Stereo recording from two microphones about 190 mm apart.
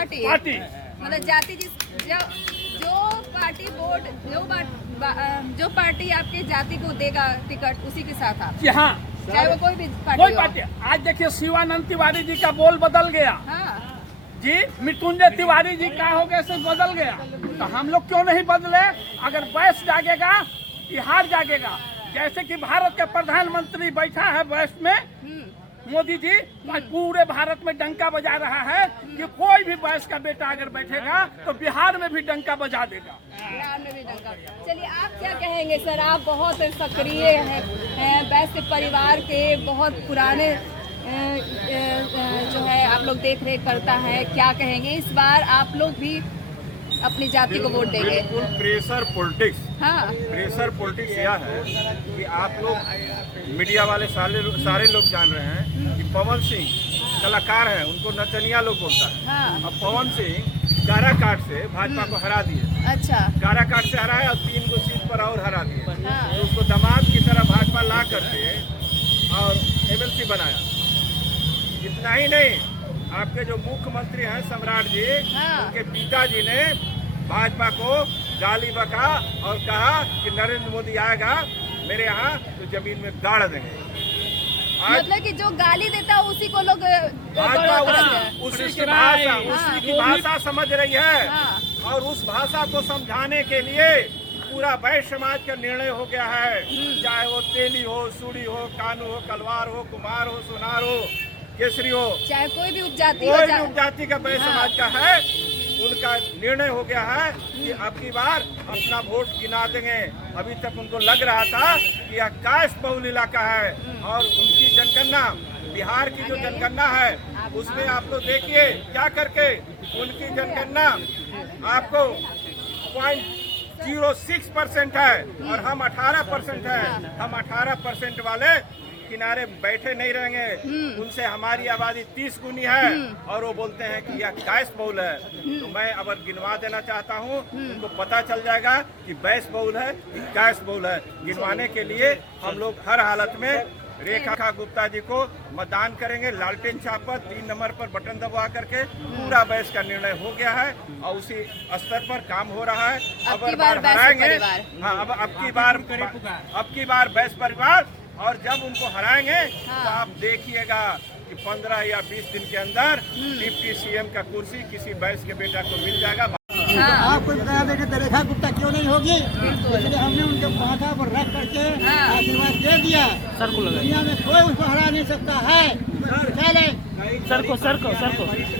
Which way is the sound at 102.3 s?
45° left (ahead or behind).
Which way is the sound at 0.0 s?
50° left (ahead or behind).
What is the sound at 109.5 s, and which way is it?
Speech, 15° left (ahead or behind).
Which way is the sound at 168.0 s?
20° left (ahead or behind).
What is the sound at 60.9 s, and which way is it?
Speech, 10° left (ahead or behind).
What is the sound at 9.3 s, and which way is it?
Speech, 50° left (ahead or behind).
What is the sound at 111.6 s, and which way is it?
A man's voice, 10° left (ahead or behind).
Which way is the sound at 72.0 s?
10° left (ahead or behind).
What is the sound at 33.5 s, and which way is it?
A woman's voice, 45° left (ahead or behind).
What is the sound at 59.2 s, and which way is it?
Speech, 40° left (ahead or behind).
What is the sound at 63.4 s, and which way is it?
Speech, 10° left (ahead or behind).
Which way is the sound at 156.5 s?
10° left (ahead or behind).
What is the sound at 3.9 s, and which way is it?
Speech, 55° left (ahead or behind).